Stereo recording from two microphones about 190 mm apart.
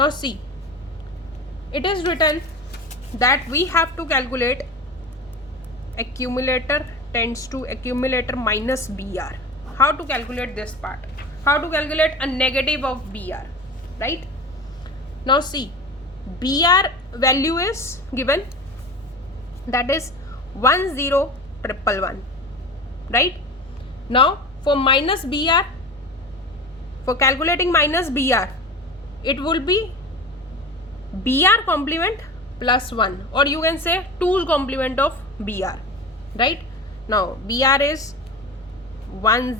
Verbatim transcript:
Now see, it is written that we have to calculate accumulator tends to accumulator minus B R. How to calculate this part? How to calculate a negative of B R, right? Now see, B R value is given, that is one zero triple one, right? Now for minus B R, for calculating minus B R, it will be B R complement plus one, or you can say two complement of B R, right? Now B R is one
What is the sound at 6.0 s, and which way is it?
A woman's voice, 15° left (ahead or behind).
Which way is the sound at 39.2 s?
20° left (ahead or behind).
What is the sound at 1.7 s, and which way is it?
A woman's voice, 25° left (ahead or behind).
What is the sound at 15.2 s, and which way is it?
A woman's voice, 25° left (ahead or behind).